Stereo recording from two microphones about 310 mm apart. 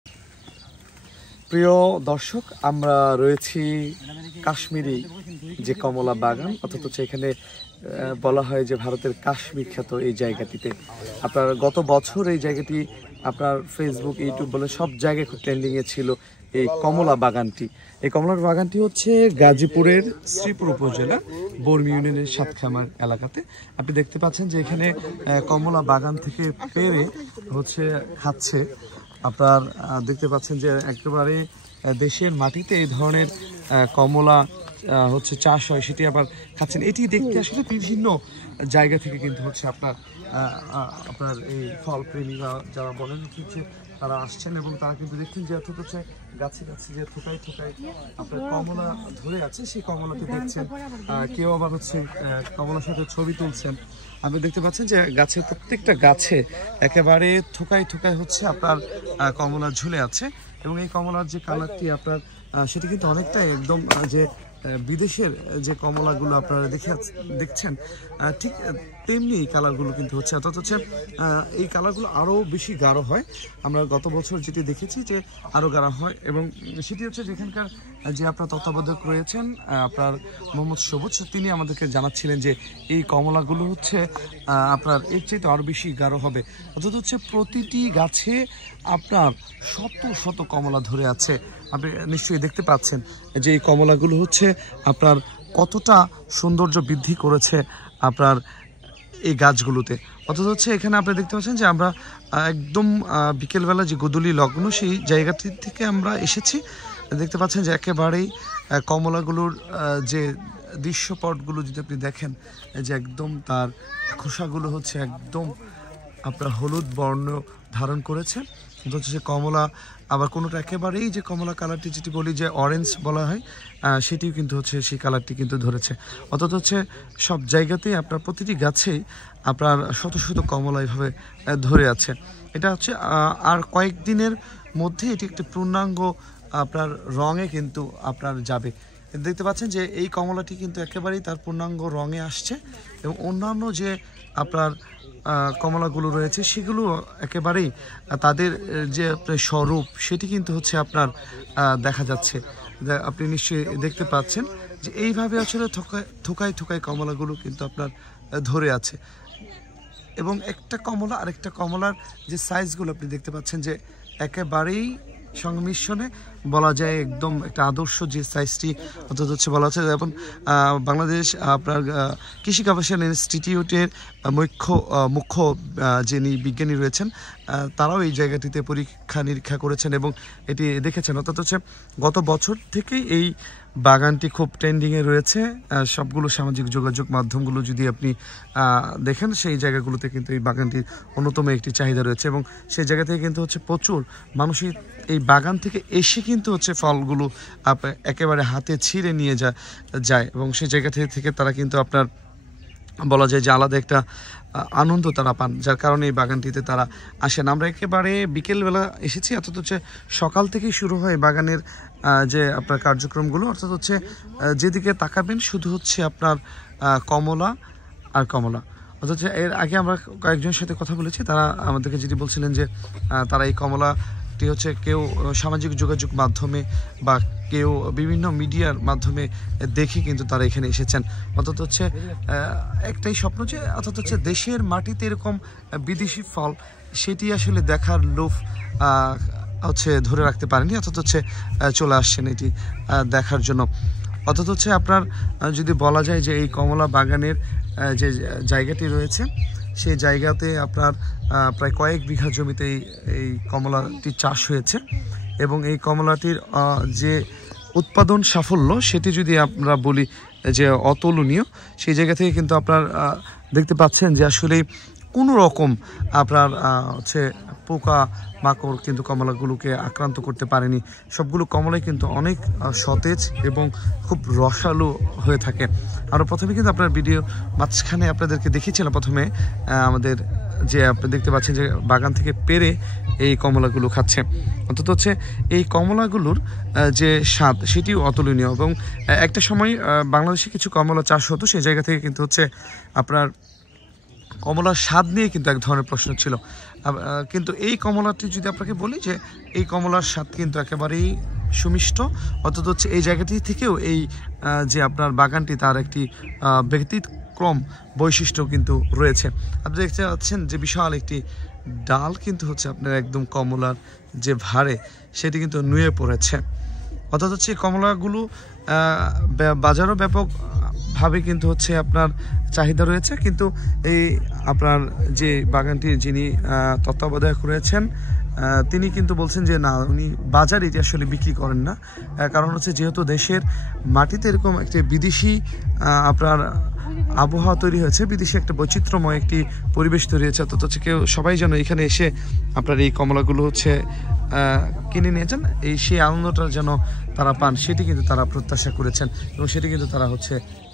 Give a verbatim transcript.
প্রিয় দর্শক, আমরা রয়েছি কাশ্মীরি যে কমলা বাগান, অথচ এখানে বলা হয় যে ভারতের কাশ্মীর খ্যাত এই জায়গাটিতে। আপনার গত বছর এই জায়গাটি আপনার ফেসবুক, ইউটিউব বলে সব জায়গায় খুব ট্রেন্ডিংয়ে ছিল এই কমলা বাগানটি। এই কমলার বাগানটি হচ্ছে গাজীপুরের শ্রীপুর উপজেলা বর্মি ইউনিয়নের সাতখামার এলাকাতে। আপনি দেখতে পাচ্ছেন যে এখানে কমলা বাগান থেকে পেরে হচ্ছে খাচ্ছে। আপনার দেখতে পাচ্ছেন যে একেবারে দেশের মাটিতে এই ধরনের কমলা হচ্ছে চাষ হয়, সেটি আবার খাচ্ছেন। এটি দেখতে আসলে বিভিন্ন জায়গা থেকে কিন্তু হচ্ছে আপনার আপনার এই ফল প্রেমীরা যারা বলেন হচ্ছে তারা আসছেন এবং তারা কিন্তু দেখছেন যে অথচ গাছে গাছে যে থোকায় থোকায় আপনার কমলা ধরে আছে, সেই কমলাকে দেখছেন। কেউ আবার হচ্ছে কমলার সাথে ছবি তুলছেন। আপনি দেখতে পাচ্ছেন যে গাছের প্রত্যেকটা গাছে একেবারে থোকায় থোকায় হচ্ছে আপনার কমলা ঝুলে আছে এবং এই কমলার যে কালারটি আপনার সেটি কিন্তু অনেকটাই একদম যে বিদেশের যে কমলাগুলো আপনারা দেখে দেখছেন ঠিক তেমনি এই কালারগুলো কিন্তু হচ্ছে, অর্থাৎ হচ্ছে এই কালারগুলো আরও বেশি গাঢ় হয়। আমরা গত বছর যেটি দেখেছি যে আরও গাঢ় হয় এবং সেটি হচ্ছে যেখানকার যে আপনার তত্ত্বাবধায়ক রয়েছেন আপনার মোহাম্মদ সবুজ, তিনি আমাদেরকে জানাচ্ছিলেন যে এই কমলাগুলো হচ্ছে আপনার এর চাইতে আরও বেশি গাঢ় হবে। অর্থাৎ হচ্ছে প্রতিটি গাছে আপনার শত শত কমলা ধরে আছে। আপনি নিশ্চয়ই দেখতে পাচ্ছেন যে এই কমলাগুলো হচ্ছে আপনার কতটা সৌন্দর্য বৃদ্ধি করেছে আপনার এই গাছগুলোতে। অথচ হচ্ছে এখানে আপনি দেখতে পাচ্ছেন যে আমরা একদম বিকেলবেলা যে গোধূলি লগ্ন সেই জায়গাটি থেকে আমরা এসেছি। দেখতে পাচ্ছেন যে একেবারেই কমলাগুলোর যে দৃশ্যপটগুলো যদি আপনি দেখেন যে একদম তার খোসাগুলো হচ্ছে একদম আপনার হলুদ বর্ণ ধারণ করেছে। অথচ সে কমলা আবার কোনোটা একেবারেই যে কমলা কালারটি যেটি বলি যে অরেঞ্জ বলা হয় সেটিও কিন্তু হচ্ছে সেই কালারটি কিন্তু ধরেছে। অর্থাৎ হচ্ছে সব জায়গাতেই আপনার প্রতিটি গাছেই আপনার শত শত কমলা এইভাবে ধরে আছে। এটা হচ্ছে আর কয়েকদিনের মধ্যে এটি একটি পূর্ণাঙ্গ আপনার রঙে কিন্তু আপনার যাবে। দেখতে পাচ্ছেন যে এই কমলাটি কিন্তু একেবারেই তার পূর্ণাঙ্গ রঙে আসছে এবং অন্যান্য যে আপনার কমলাগুলো রয়েছে সেগুলো একেবারেই তাদের যে স্বরূপ সেটি কিন্তু হচ্ছে আপনার দেখা যাচ্ছে। আপনি নিশ্চয়ই দেখতে পাচ্ছেন যে এইভাবে আসলে থোকায় থোকায় থোকায় কমলাগুলো কিন্তু আপনার ধরে আছে এবং একটা কমলা আরেকটা কমলার যে সাইজগুলো আপনি দেখতে পাচ্ছেন যে একেবারেই সংমিশ্রণে বলা যায় একদম একটা আদর্শ যে সাইজটি অর্থাৎ হচ্ছে বলা হচ্ছে। যেমন বাংলাদেশ আপনার কৃষি গবেষণা ইনস্টিটিউটের মুখ্য মুখ্য যিনি বিজ্ঞানী রয়েছেন তারাও এই জায়গাটিতে পরীক্ষা নিরীক্ষা করেছেন এবং এটি দেখেছেন। অর্থাৎ হচ্ছে গত বছর থেকেই এই বাগানটি খুব ট্রেন্ডিংয়ে রয়েছে। সবগুলো সামাজিক যোগাযোগ মাধ্যমগুলো যদি আপনি দেখেন সেই জায়গাগুলোতে কিন্তু এই বাগানটির অন্যতম একটি চাহিদা রয়েছে এবং সেই জায়গা থেকে কিন্তু হচ্ছে প্রচুর মানুষই এই বাগান থেকে এসে কিন্তু হচ্ছে ফলগুলো একেবারে হাতে ছিঁড়ে নিয়ে যা যায় এবং সেই জায়গা থেকে তারা কিন্তু আপনার বলা যায় যে আলাদা একটা আনন্দ তারা পান, যার কারণে এই বাগানটিতে তারা আসেন। আমরা একেবারে বিকেলবেলা এসেছি, অর্থাৎ হচ্ছে সকাল থেকেই শুরু হয় বাগানের যে আপনার কার্যক্রমগুলো। অর্থাৎ হচ্ছে যেদিকে তাকাবেন শুধু হচ্ছে আপনার কমলা আর কমলা। অর্থাৎ এর আগে আমরা কয়েকজনের সাথে কথা বলেছি, তারা আমাদেরকে যেটি বলছিলেন যে তারা এই কমলাটি হচ্ছে কেউ সামাজিক যোগাযোগ মাধ্যমে বা কেউ বিভিন্ন মিডিয়ার মাধ্যমে দেখে কিন্তু তারা এখানে এসেছেন। অর্থাৎ হচ্ছে একটাই স্বপ্ন যে অর্থাৎ হচ্ছে দেশের মাটিতে এরকম বিদেশি ফল সেটি আসলে দেখার লোভ হচ্ছে ধরে রাখতে পারেনি, অর্থাৎ হচ্ছে চলে আসছেন এটি দেখার জন্য। অর্থাৎ হচ্ছে আপনার যদি বলা যায় যে এই কমলা বাগানের যে জায়গাটি রয়েছে সেই জায়গাতে আপনার প্রায় কয়েক বিঘা জমিতে এই কমলাটি চাষ হয়েছে এবং এই কমলাটির যে উৎপাদন সাফল্য সেটি যদি আমরা বলি যে অতুলনীয়, সেই জায়গা থেকে কিন্তু আপনার দেখতে পাচ্ছেন যে আসলে কোনো রকম আপনার হচ্ছে পোকা মাকড় কিন্তু কমলাগুলোকে আক্রান্ত করতে পারেনি। সবগুলো কমলাই কিন্তু অনেক সতেজ এবং খুব রসালো হয়ে থাকে। আমরা প্রথমে কিন্তু আপনার ভিডিও মাঝখানে আপনাদেরকে দেখিয়েছিলাম, প্রথমে আমাদের যে আপনি দেখতে পাচ্ছেন যে বাগান থেকে পেরে এই কমলাগুলো খাচ্ছে। অন্তত হচ্ছে এই কমলাগুলোর যে স্বাদ সেটিও অতুলনীয় এবং একটা সময় বাংলাদেশে কিছু কমলা চাষ হতো, সেই জায়গা থেকে কিন্তু হচ্ছে আপনার কমলার স্বাদ নিয়ে কিন্তু এক ধরনের প্রশ্ন ছিল। কিন্তু এই কমলাটি যদি আপনাকে বলি যে এই কমলার স্বাদ কিন্তু একেবারেই সুমিষ্ট। অর্থাৎ হচ্ছে এই জায়গাটি থেকেও এই যে আপনার বাগানটি তার একটি ব্যতিক্রম বৈশিষ্ট্য কিন্তু রয়েছে। আপনি দেখতে পাচ্ছেন যে বিশাল একটি ডাল কিন্তু হচ্ছে আপনার একদম কমলার যে ভারে সেটি কিন্তু নুয়ে পড়েছে। অর্থাৎ হচ্ছে কমলাগুলো বাজারও ব্যাপকভাবে কিন্তু হচ্ছে আপনার চাহিদা রয়েছে। কিন্তু এই আপনার যে বাগানটির যিনি তত্ত্বাবধায়ক রয়েছেন তিনি কিন্তু বলছেন যে না, উনি বাজারে এটি আসলে বিক্রি করেন না। কারণ হচ্ছে যেহেতু দেশের মাটিতে এরকম একটি বিদেশি আপনার আবহাওয়া তৈরি হয়েছে, বিদেশি একটা বৈচিত্র্যময় একটি পরিবেশ তৈরি হয়েছে, অর্থাৎ হচ্ছে কেউ সবাই যেন এখানে এসে আপনার এই কমলাগুলো হচ্ছে কিনে নিয়েছেন, এই সেই আনন্দটা যেন তারা পান সেটি কিন্তু তারা প্রত্যাশা করেছেন এবং সেটি কিন্তু তারা হচ্ছে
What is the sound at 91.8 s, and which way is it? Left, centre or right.
A man's voice, centre.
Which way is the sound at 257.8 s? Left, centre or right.
Centre.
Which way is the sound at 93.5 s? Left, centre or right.
Centre.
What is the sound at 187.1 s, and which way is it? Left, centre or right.
A man's voice, centre.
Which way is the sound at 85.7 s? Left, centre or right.
Right.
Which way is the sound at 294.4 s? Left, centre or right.
Centre.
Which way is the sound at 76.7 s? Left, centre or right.
Centre.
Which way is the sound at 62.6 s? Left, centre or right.
Left.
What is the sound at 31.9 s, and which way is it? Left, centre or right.
A man's voice, centre.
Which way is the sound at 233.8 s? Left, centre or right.
Centre.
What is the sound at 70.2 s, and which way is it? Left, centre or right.
Speech, left.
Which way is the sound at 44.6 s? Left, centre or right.
Right.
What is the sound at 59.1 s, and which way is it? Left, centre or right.
Speech, centre.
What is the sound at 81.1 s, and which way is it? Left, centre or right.
A man's voice, centre.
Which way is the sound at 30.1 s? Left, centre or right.
Centre.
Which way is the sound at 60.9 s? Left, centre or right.
Right.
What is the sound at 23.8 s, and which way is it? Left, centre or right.
A man's voice, centre.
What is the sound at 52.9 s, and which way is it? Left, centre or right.
Speech, right.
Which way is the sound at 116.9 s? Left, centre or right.
Centre.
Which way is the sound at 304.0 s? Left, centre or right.
Centre.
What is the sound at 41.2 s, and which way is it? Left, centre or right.
Speech, right.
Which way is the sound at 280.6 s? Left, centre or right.
Centre.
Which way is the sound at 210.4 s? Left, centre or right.
Centre.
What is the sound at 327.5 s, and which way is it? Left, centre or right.
A man's voice, centre.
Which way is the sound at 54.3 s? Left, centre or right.
Right.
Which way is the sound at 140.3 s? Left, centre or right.
Centre.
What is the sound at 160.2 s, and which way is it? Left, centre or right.
A man's voice, centre.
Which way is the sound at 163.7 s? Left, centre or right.
Centre.